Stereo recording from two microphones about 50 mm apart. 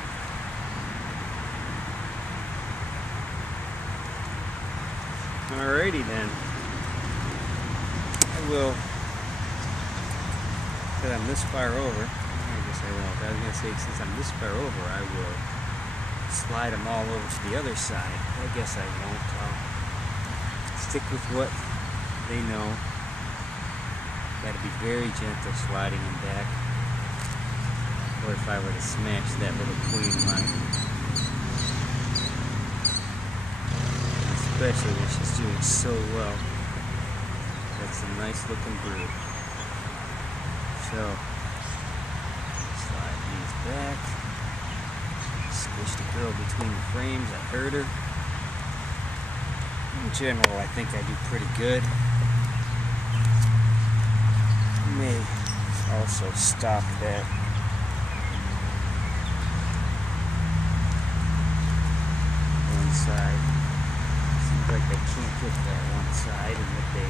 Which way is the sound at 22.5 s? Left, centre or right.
Centre.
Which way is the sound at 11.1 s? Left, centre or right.
Centre.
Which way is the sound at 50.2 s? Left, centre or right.
Centre.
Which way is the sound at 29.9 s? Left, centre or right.
Centre.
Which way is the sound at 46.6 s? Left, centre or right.
Centre.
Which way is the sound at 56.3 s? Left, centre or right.
Centre.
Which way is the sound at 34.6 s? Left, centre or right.
Centre.